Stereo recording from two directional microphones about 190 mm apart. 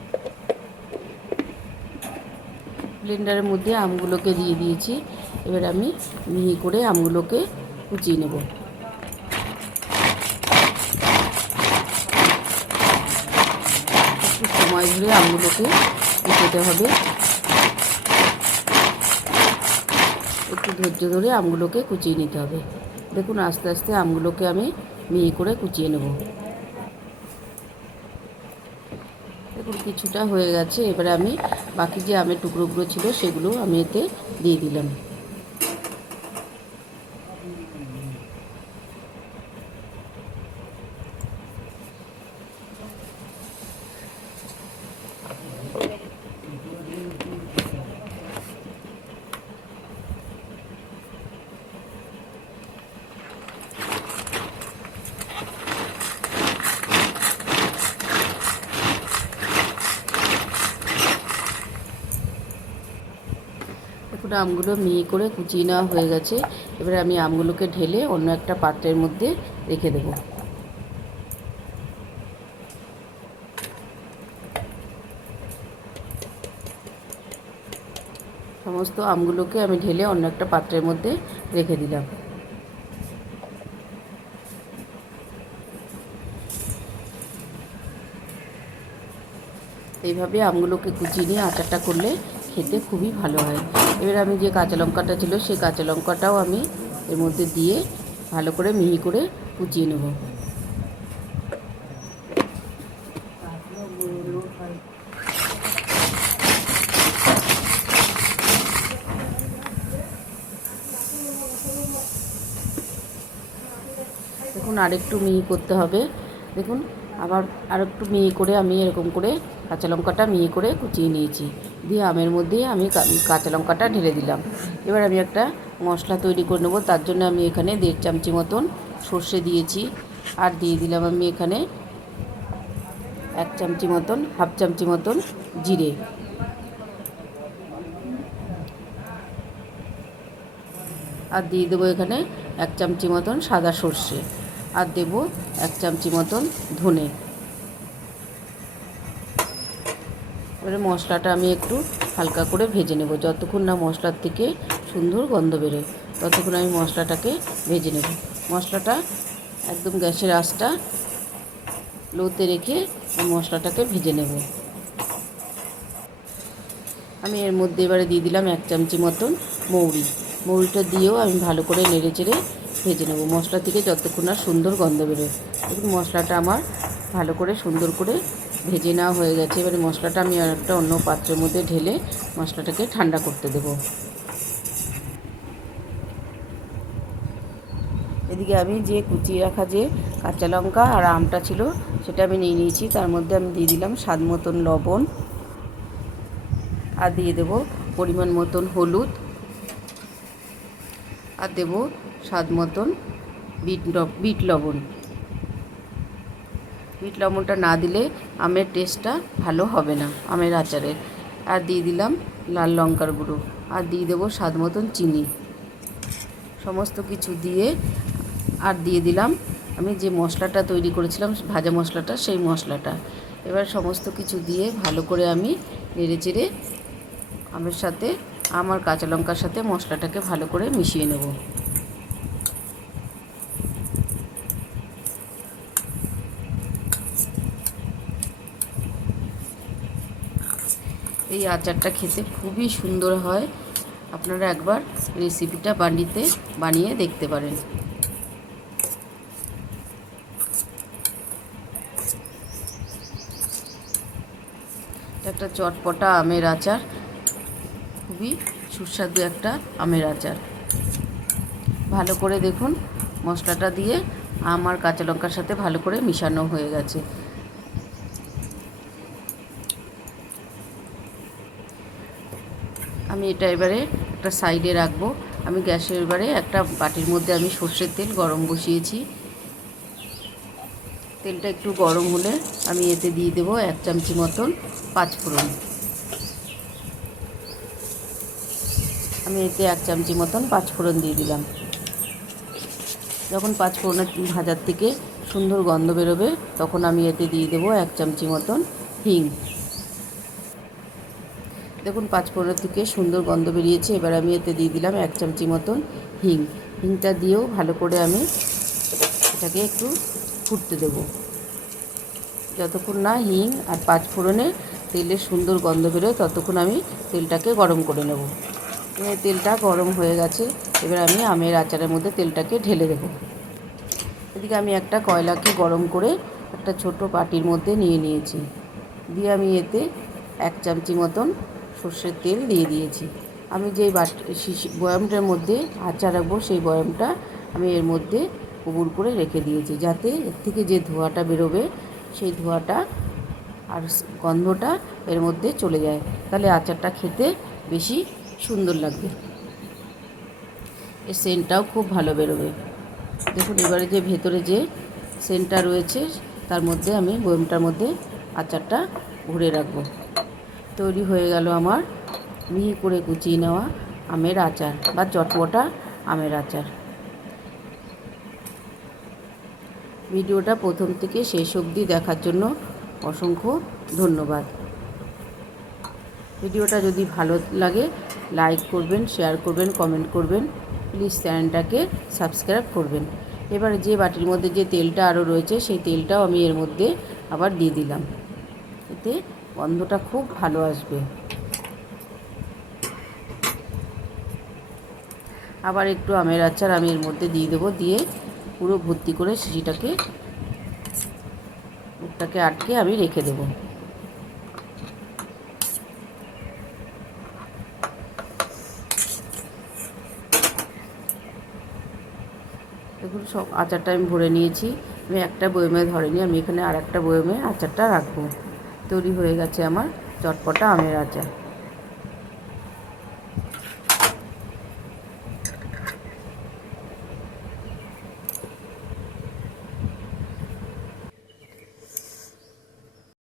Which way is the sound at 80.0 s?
10° right (ahead or behind).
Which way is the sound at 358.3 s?
5° right (ahead or behind).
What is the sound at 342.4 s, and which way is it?
A woman's voice, 5° right (ahead or behind).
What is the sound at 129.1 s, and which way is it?
Speech, 15° right (ahead or behind).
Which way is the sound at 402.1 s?
10° right (ahead or behind).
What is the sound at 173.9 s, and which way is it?
Speech, 10° right (ahead or behind).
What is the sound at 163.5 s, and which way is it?
Speech, 5° right (ahead or behind).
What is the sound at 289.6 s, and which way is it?
Speech, centre (ahead or behind).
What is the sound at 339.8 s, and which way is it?
Speech, 5° right (ahead or behind).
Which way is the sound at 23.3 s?
10° right (ahead or behind).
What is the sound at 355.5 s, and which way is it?
A woman's voice, 5° right (ahead or behind).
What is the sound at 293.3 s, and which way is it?
Speech, centre (ahead or behind).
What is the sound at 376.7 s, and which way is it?
Speech, 10° right (ahead or behind).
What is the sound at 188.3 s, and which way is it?
A woman's voice, 10° right (ahead or behind).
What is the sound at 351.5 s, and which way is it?
A woman's voice, 5° right (ahead or behind).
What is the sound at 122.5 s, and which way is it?
A woman's voice, 10° right (ahead or behind).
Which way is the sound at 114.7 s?
10° right (ahead or behind).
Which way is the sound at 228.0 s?
Centre (ahead or behind).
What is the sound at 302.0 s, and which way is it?
A woman's voice, 5° right (ahead or behind).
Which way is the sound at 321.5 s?
5° right (ahead or behind).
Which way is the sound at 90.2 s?
10° right (ahead or behind).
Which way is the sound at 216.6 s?
Centre (ahead or behind).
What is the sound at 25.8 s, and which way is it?
A woman's voice, 15° right (ahead or behind).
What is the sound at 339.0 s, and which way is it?
Speech, 15° right (ahead or behind).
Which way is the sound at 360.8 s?
10° right (ahead or behind).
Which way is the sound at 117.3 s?
10° right (ahead or behind).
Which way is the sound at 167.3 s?
10° right (ahead or behind).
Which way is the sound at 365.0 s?
10° right (ahead or behind).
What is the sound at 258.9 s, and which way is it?
Speech, 5° right (ahead or behind).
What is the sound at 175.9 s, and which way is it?
Speech, 10° right (ahead or behind).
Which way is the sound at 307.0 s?
5° right (ahead or behind).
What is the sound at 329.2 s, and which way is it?
Speech, 5° right (ahead or behind).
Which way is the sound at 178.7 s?
20° left (ahead or behind).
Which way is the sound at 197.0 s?
10° right (ahead or behind).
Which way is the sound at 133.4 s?
5° right (ahead or behind).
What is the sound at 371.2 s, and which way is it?
Speech, 5° right (ahead or behind).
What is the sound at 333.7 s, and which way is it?
Speech, 5° right (ahead or behind).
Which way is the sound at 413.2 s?
10° right (ahead or behind).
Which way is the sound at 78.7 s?
10° right (ahead or behind).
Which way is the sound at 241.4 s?
5° right (ahead or behind).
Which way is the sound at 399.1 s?
5° right (ahead or behind).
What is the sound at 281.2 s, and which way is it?
Speech, 5° right (ahead or behind).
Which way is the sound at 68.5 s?
10° right (ahead or behind).